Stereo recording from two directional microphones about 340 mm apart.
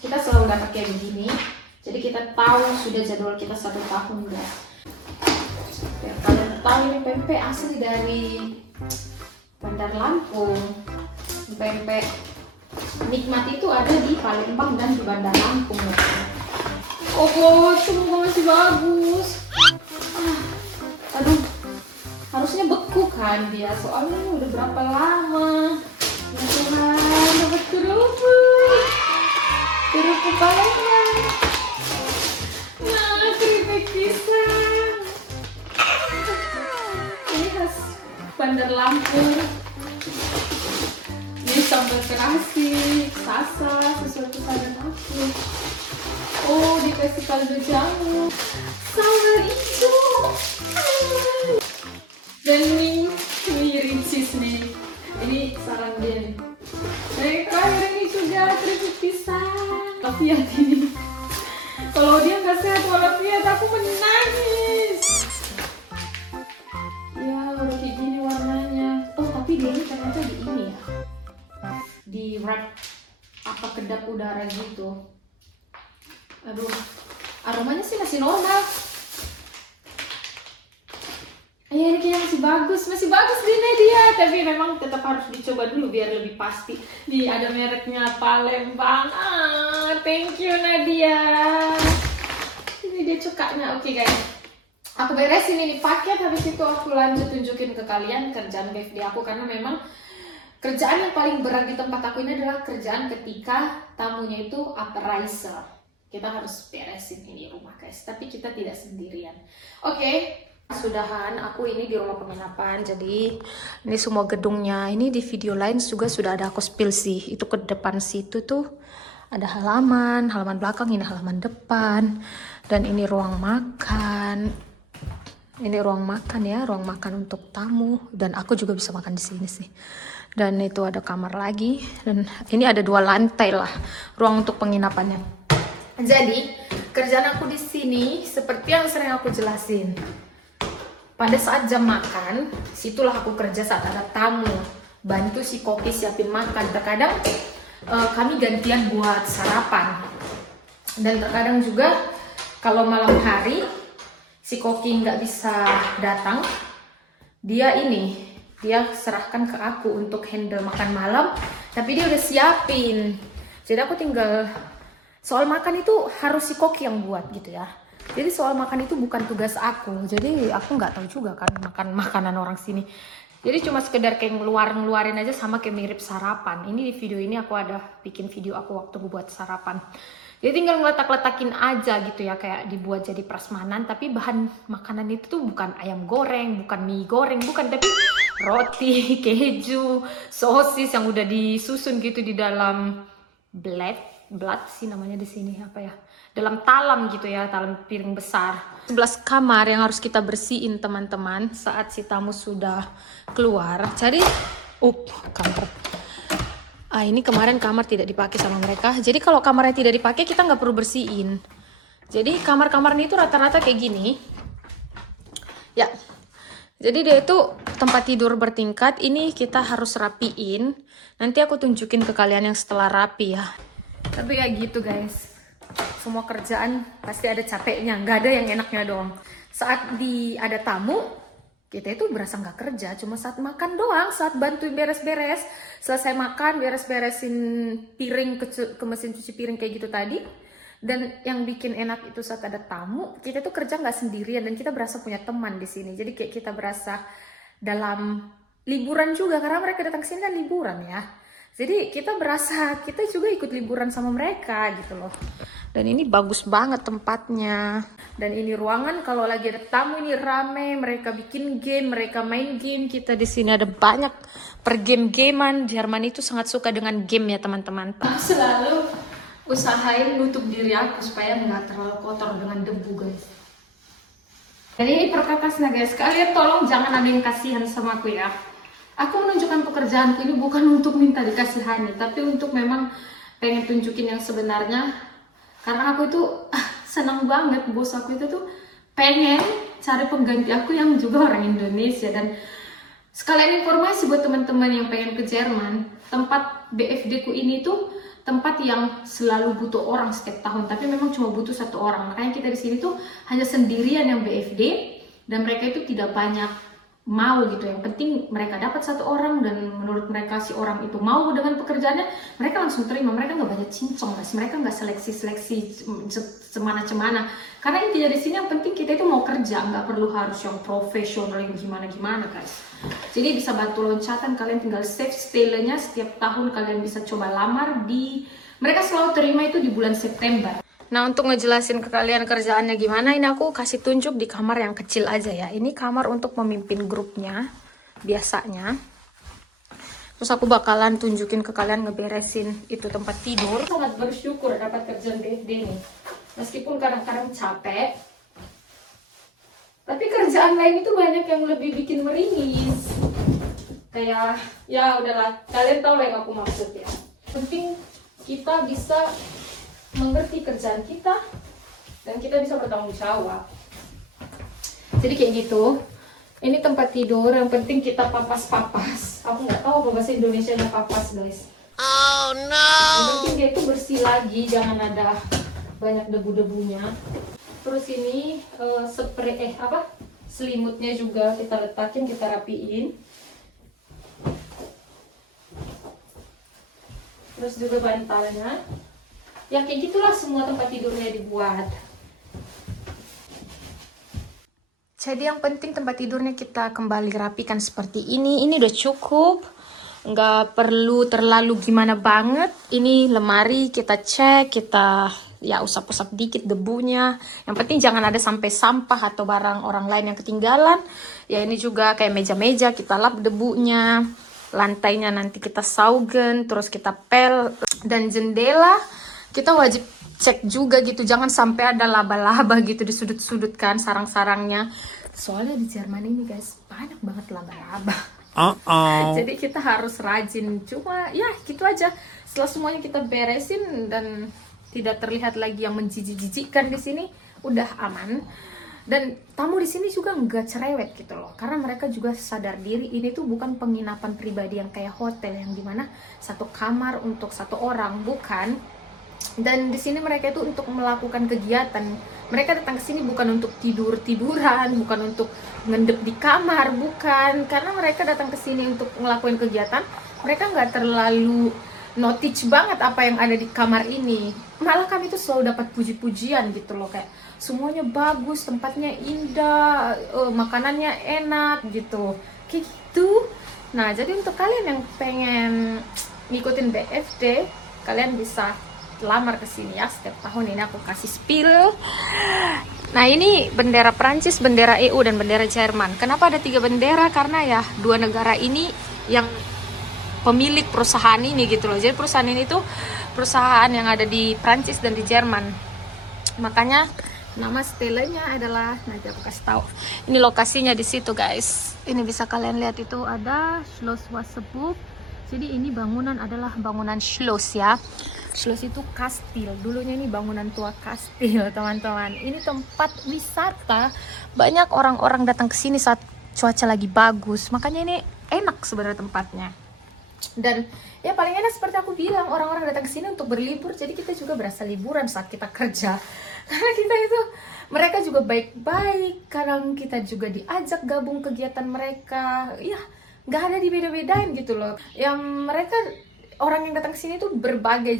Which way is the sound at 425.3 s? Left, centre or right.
Right.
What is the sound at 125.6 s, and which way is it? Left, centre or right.
A woman's voice, centre.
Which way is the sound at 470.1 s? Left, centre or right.
Centre.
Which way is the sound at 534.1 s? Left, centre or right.
Centre.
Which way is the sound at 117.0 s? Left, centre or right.
Centre.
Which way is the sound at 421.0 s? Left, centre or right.
Centre.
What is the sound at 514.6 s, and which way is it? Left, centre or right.
A woman's voice, centre.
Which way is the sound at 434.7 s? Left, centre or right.
Centre.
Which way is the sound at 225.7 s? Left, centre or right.
Centre.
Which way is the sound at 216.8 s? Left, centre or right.
Centre.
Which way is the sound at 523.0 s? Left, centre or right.
Centre.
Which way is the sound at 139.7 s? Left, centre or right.
Centre.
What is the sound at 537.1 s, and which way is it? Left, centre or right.
A child's voice, centre.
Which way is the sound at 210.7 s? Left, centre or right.
Centre.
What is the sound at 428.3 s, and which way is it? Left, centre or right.
A woman's voice, centre.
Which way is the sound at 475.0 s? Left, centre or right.
Centre.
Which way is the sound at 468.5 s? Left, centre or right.
Centre.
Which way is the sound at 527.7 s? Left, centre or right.
Centre.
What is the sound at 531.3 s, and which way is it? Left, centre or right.
A child's voice, centre.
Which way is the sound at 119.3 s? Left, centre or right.
Centre.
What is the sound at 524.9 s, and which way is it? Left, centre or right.
A child's voice, centre.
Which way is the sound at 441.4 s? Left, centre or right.
Centre.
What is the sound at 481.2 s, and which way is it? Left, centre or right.
Speech, right.